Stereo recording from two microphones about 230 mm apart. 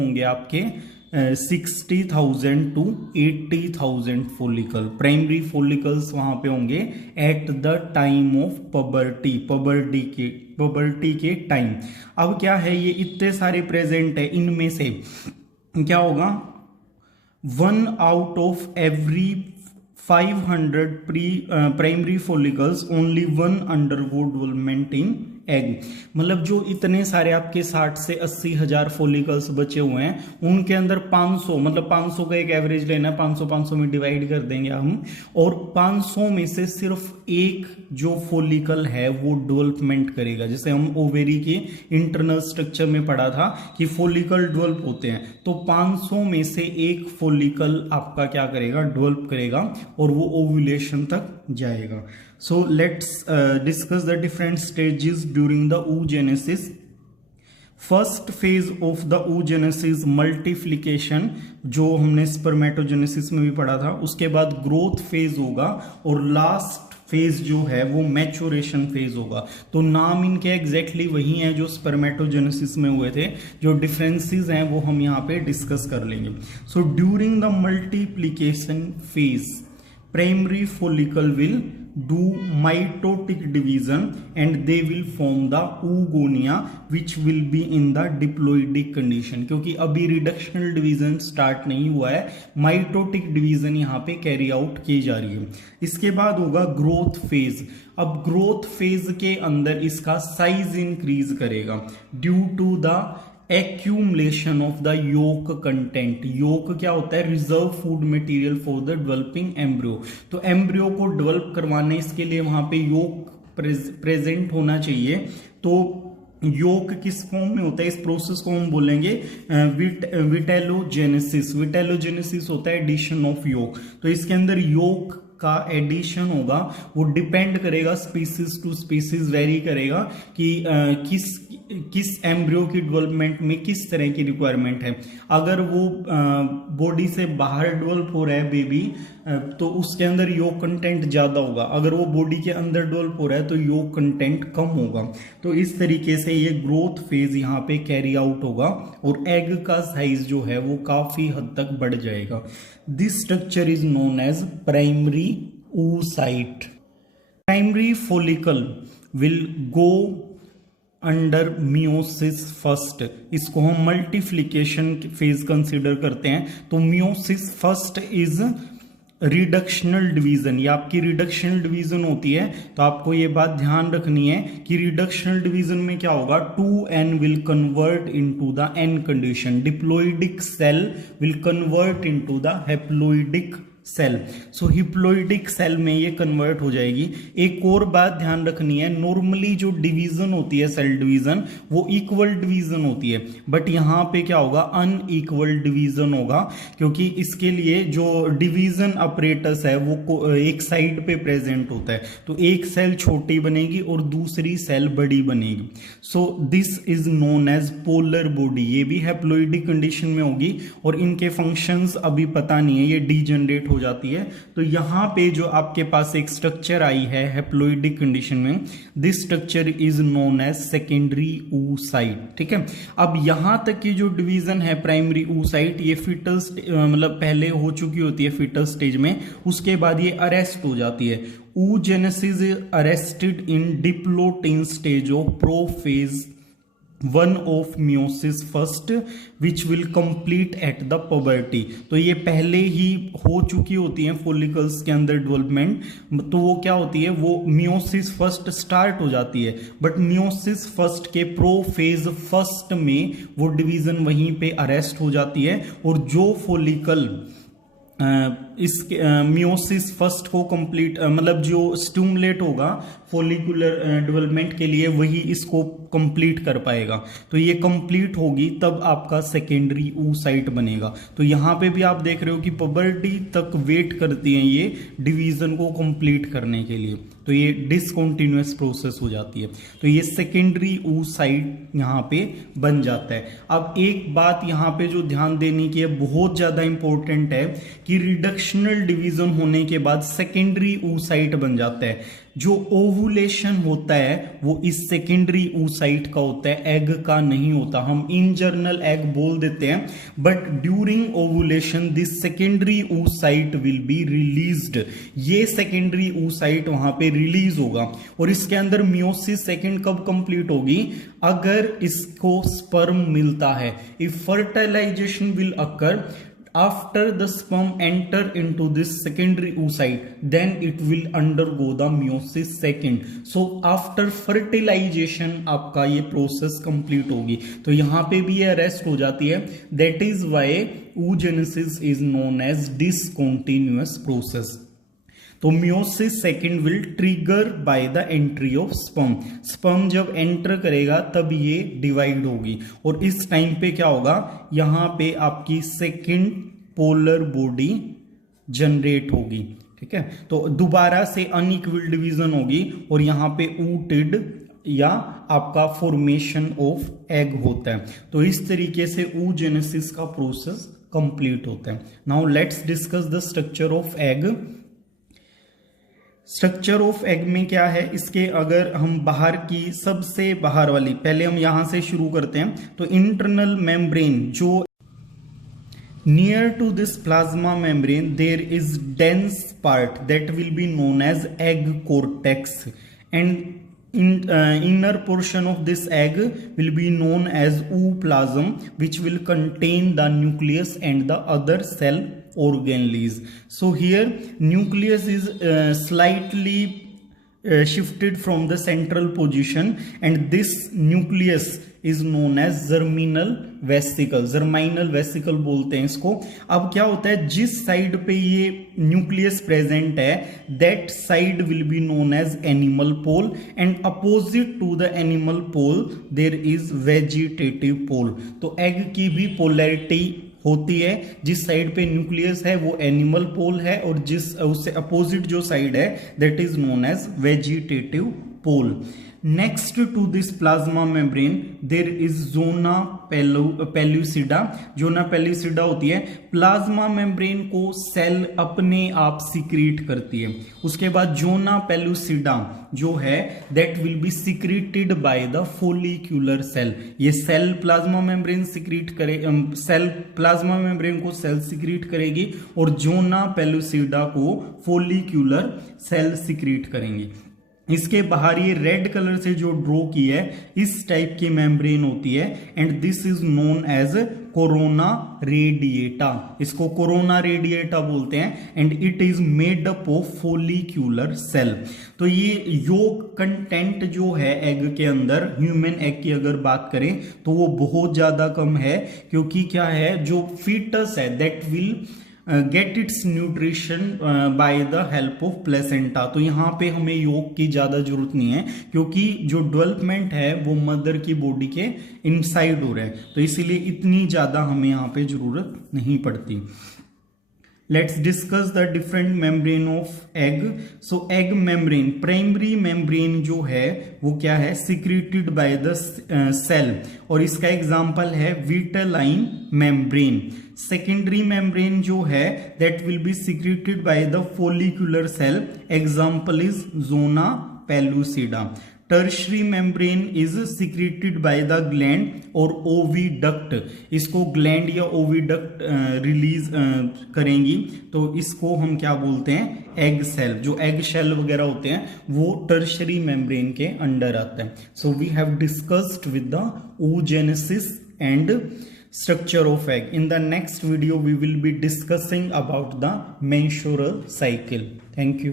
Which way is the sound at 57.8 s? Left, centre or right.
Right.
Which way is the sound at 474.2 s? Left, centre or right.
Right.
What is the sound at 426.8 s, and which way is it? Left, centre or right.
A man's voice, right.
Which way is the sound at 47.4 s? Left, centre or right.
Right.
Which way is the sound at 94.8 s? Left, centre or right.
Right.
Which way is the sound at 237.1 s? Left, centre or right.
Right.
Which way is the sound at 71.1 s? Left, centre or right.
Right.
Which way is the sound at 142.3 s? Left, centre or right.
Right.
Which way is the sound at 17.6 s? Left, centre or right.
Right.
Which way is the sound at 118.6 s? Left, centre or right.
Right.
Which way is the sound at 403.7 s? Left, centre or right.
Right.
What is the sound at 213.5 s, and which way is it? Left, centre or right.
A man's voice, right.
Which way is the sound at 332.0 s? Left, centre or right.
Right.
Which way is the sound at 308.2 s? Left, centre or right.
Right.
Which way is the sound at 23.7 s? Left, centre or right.
Right.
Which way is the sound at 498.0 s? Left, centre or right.
Right.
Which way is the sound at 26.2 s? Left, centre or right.
Right.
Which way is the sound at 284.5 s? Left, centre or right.
Right.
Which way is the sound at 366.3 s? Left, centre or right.
Right.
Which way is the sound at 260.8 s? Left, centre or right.
Right.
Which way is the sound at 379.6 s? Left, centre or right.
Right.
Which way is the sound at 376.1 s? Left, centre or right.
Right.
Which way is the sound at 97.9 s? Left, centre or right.
Right.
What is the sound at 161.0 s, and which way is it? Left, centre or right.
Speech, right.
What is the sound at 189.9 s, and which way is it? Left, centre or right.
Speech, right.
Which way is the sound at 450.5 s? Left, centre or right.
Right.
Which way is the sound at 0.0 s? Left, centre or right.
Right.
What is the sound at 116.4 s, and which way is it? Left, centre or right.
Speech, right.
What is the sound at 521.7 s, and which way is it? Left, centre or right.
A man's voice, right.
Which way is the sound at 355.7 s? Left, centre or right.
Right.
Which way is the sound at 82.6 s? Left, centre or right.
Right.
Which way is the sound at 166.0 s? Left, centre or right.
Right.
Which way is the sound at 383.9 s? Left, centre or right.
Right.